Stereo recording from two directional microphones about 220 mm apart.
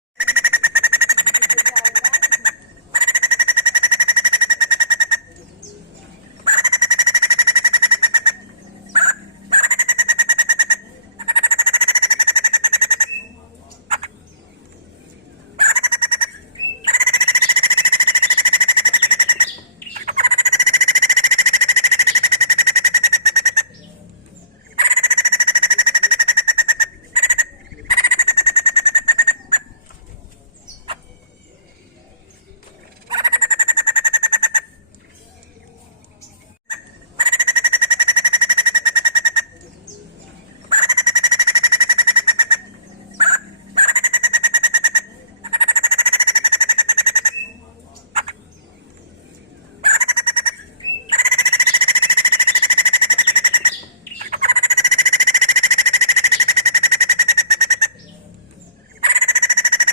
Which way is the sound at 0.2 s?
10° right (ahead or behind).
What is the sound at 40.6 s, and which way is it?
Bird, 20° right (ahead or behind).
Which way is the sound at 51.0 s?
25° right (ahead or behind).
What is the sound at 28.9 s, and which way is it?
Bird, 25° right (ahead or behind).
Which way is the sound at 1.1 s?
20° right (ahead or behind).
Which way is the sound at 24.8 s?
25° right (ahead or behind).